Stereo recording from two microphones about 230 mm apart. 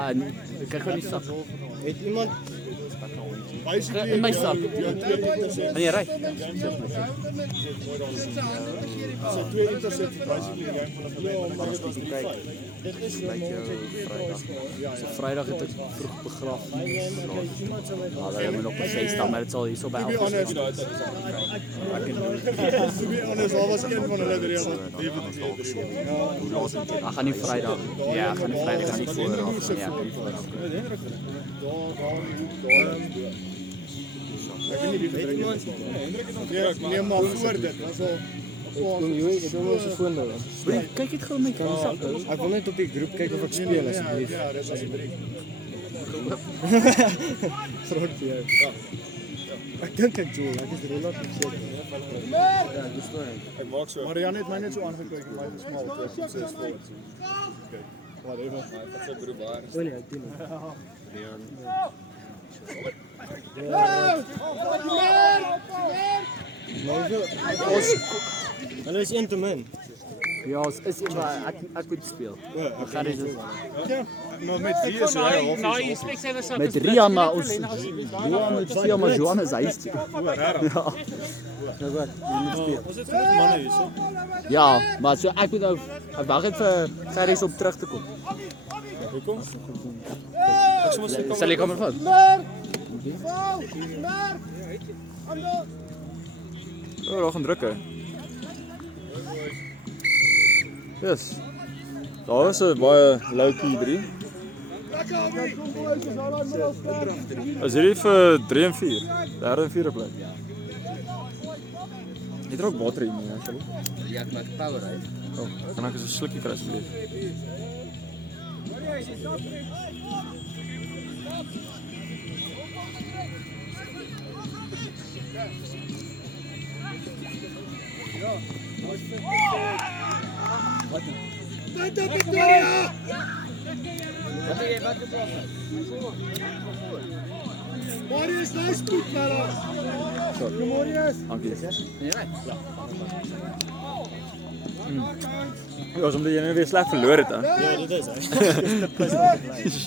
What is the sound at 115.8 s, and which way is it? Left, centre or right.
A man's voice, centre.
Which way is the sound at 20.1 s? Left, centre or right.
Right.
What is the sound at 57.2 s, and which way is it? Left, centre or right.
A child's voice, left.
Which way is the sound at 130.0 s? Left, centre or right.
Left.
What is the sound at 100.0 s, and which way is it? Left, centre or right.
Whistle, right.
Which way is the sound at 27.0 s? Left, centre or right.
Centre.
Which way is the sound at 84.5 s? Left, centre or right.
Centre.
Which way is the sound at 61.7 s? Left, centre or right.
Centre.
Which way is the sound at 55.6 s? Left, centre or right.
Left.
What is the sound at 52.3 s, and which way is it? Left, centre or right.
Speech, left.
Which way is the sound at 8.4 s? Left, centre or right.
Right.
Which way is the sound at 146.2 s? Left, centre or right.
Centre.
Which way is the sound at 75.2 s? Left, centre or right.
Centre.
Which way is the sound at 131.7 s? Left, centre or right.
Left.